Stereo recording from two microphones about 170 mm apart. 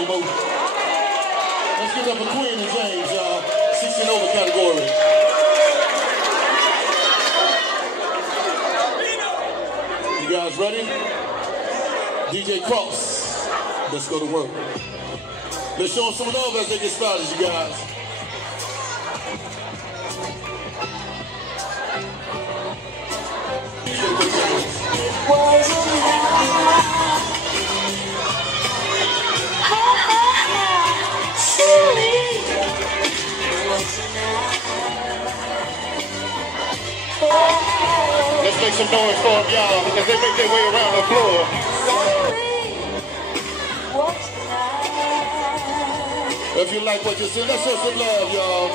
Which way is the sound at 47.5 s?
20° left (ahead or behind).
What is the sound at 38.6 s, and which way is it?
Speech, 5° left (ahead or behind).